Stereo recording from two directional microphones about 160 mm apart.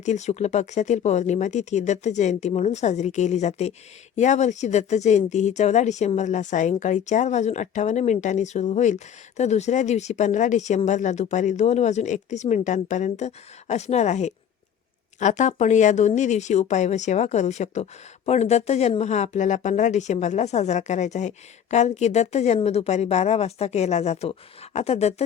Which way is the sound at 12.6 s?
50° left (ahead or behind).